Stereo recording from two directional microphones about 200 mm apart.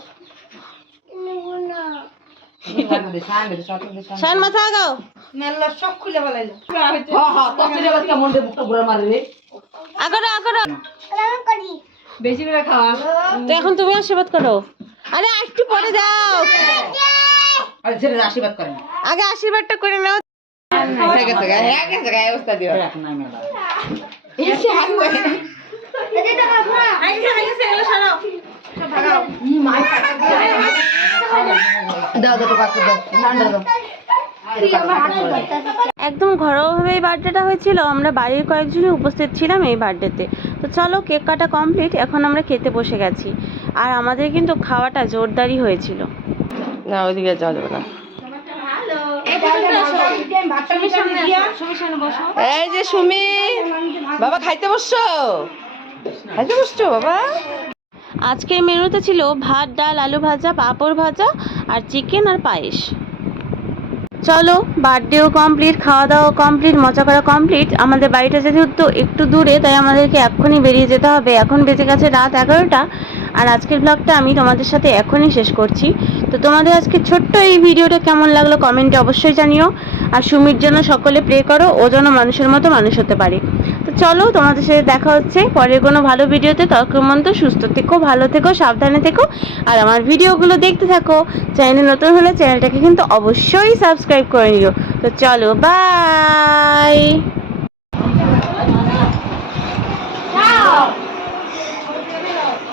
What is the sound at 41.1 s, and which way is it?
A woman's voice, 15° right (ahead or behind).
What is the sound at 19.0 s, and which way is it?
A woman's voice, 15° right (ahead or behind).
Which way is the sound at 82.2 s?
20° right (ahead or behind).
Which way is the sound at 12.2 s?
55° left (ahead or behind).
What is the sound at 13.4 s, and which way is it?
A woman's voice, 25° right (ahead or behind).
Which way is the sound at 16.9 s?
20° left (ahead or behind).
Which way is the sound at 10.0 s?
5° right (ahead or behind).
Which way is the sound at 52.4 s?
Centre (ahead or behind).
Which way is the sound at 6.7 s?
45° left (ahead or behind).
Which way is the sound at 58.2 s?
25° right (ahead or behind).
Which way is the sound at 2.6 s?
30° left (ahead or behind).